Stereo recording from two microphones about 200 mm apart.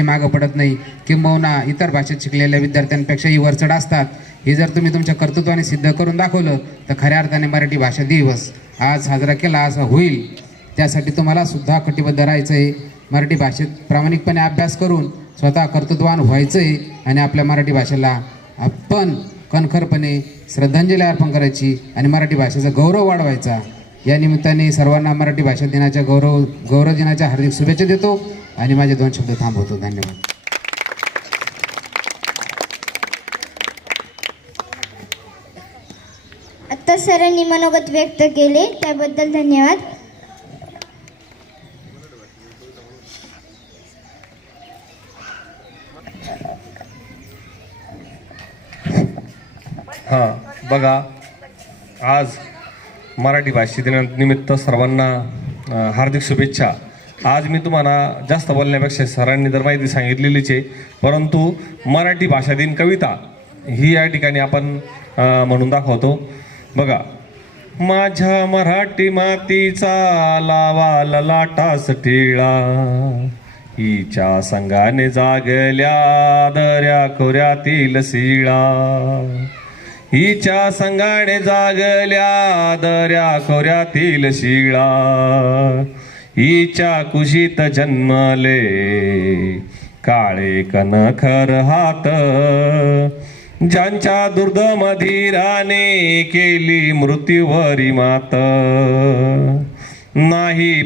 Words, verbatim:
मागं पडत नाही, किंबहुना इतर भाषेत शिकलेल्या विद्यार्थ्यांपेक्षाही वरचढ असतात. हे जर तुम्ही तुमच्या कर्तृत्वाने सिद्ध करून दाखवलं तर खऱ्या अर्थाने मराठी भाषा दिवस आज साजरा केला असं होईल. त्यासाठी तुम्हाला सुद्धा कटिबद्ध राहायचं आहे. मराठी भाषेत प्रामाणिकपणे अभ्यास करून स्वतः कर्तृत्ववान व्हायचं आहे आणि आपल्या मराठी भाषेला आपण कणखरपणे श्रद्धांजली अर्पण करायची आणि मराठी भाषेचा गौरव वाढवायचा. या निमित्ताने सर्वांना मराठी भाषा दिनाच्या गौरव गौरव दिनाच्या हार्दिक शुभेच्छा देतो आणि माझे दोन शब्द थांबवतो. धन्यवाद. आता सरांनी मनोगत व्यक्त केले त्याबद्दल धन्यवाद. हां बघा, आज मराठी भाषा दिनानिमित्त सर्वांना हार्दिक शुभेच्छा. आज मी तुम्हाला जास्त बोलण्यापेक्षा सरांनी तर माहिती सांगितलेलीच आहे, परंतु मराठी भाषा दिन कविता ही या ठिकाणी आपण म्हणून दाखवतो. बघा, माझ्या मराठी मातीचा लावा ललाटास टिळा, हिच्या संगाने जागल्या दऱ्या खोऱ्यातील शिळा, हिच्या संगाने जागल्या दऱ्या खोऱ्यातील शिळा, हिच्या कुशीत जन्मले काळे कणखर हात, ज्यांच्या दुर्दम धीराने केली मृत्यूवरी मात. नाही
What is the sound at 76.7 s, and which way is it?
Mantra, 50° left (ahead or behind).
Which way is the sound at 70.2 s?
40° left (ahead or behind).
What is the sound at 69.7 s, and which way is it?
Speech, 40° left (ahead or behind).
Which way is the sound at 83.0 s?
40° left (ahead or behind).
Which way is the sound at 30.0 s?
35° right (ahead or behind).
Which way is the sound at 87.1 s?
55° left (ahead or behind).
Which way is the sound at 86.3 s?
60° left (ahead or behind).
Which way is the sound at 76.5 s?
40° left (ahead or behind).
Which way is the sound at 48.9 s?
45° left (ahead or behind).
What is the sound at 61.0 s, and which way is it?
Speech, 40° left (ahead or behind).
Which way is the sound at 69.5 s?
60° left (ahead or behind).